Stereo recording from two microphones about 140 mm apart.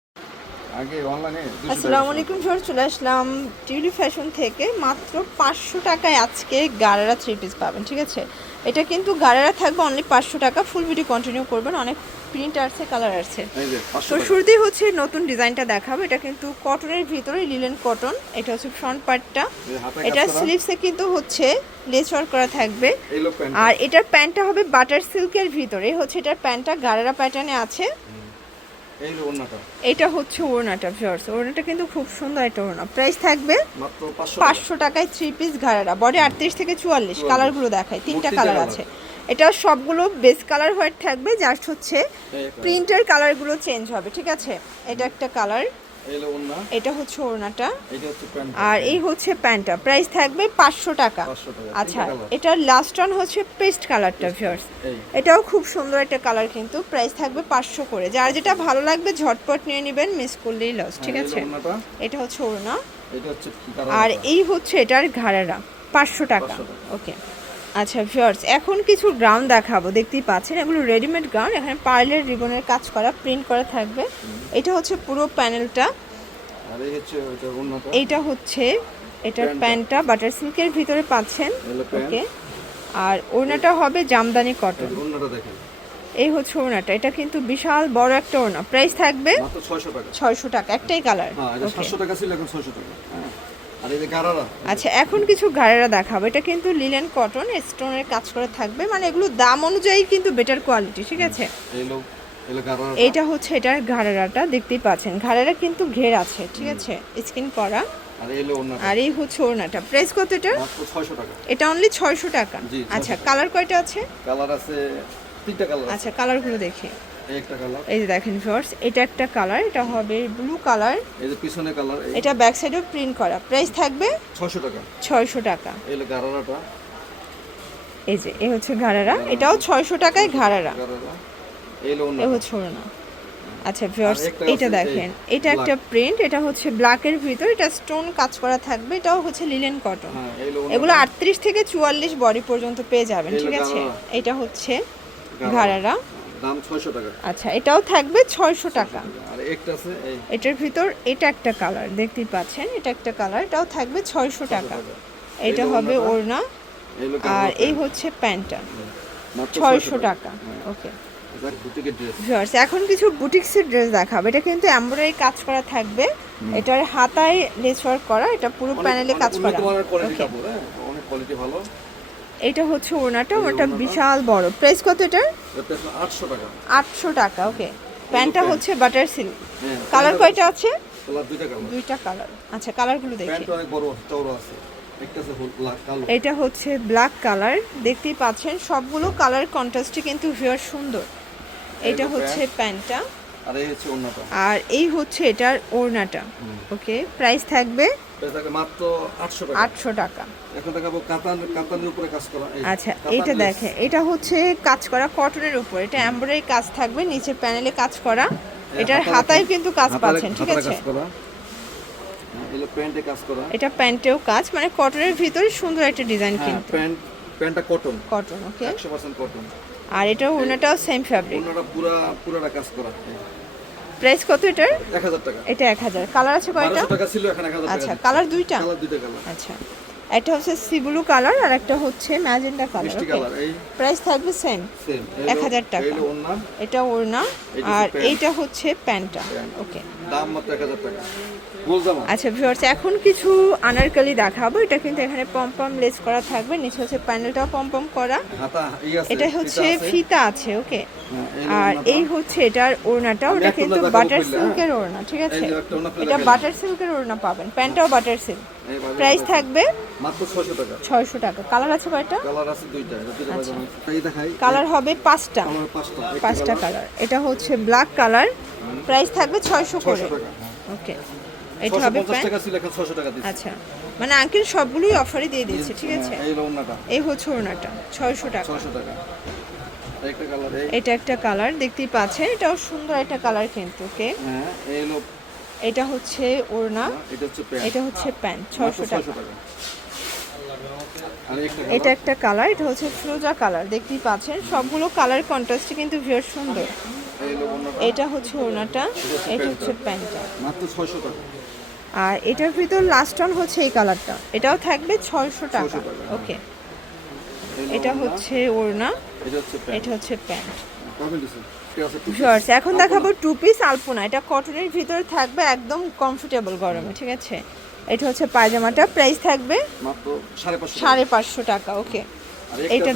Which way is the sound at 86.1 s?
10° right (ahead or behind).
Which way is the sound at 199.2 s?
10° right (ahead or behind).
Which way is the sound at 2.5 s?
5° left (ahead or behind).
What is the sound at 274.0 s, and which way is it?
Speech, centre (ahead or behind).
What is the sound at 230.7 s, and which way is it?
A woman's voice, 10° right (ahead or behind).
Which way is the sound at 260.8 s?
15° right (ahead or behind).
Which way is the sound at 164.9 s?
10° right (ahead or behind).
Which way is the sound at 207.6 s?
Centre (ahead or behind).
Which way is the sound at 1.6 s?
10° left (ahead or behind).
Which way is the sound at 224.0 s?
10° right (ahead or behind).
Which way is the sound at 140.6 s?
5° right (ahead or behind).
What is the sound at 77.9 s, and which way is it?
A woman's voice, 5° right (ahead or behind).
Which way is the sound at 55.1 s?
20° right (ahead or behind).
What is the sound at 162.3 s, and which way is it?
Speech, centre (ahead or behind).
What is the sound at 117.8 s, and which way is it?
A woman's voice, centre (ahead or behind).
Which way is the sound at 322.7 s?
5° right (ahead or behind).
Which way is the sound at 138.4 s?
Centre (ahead or behind).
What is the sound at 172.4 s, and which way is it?
Speech, 10° right (ahead or behind).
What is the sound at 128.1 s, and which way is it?
Speech, 15° right (ahead or behind).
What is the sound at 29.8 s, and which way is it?
A woman's voice, 5° right (ahead or behind).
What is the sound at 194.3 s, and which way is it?
A woman's voice, centre (ahead or behind).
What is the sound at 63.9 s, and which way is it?
A woman's voice, 5° right (ahead or behind).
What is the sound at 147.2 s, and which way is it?
A woman's voice, 10° right (ahead or behind).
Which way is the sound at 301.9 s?
15° right (ahead or behind).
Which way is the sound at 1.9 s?
10° right (ahead or behind).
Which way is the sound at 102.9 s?
Centre (ahead or behind).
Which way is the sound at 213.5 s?
10° right (ahead or behind).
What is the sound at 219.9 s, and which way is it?
Speech, 5° right (ahead or behind).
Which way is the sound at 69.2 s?
10° right (ahead or behind).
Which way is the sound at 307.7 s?
Centre (ahead or behind).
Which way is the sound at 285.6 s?
5° right (ahead or behind).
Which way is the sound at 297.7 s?
5° right (ahead or behind).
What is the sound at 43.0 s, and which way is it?
A woman's voice, 15° right (ahead or behind).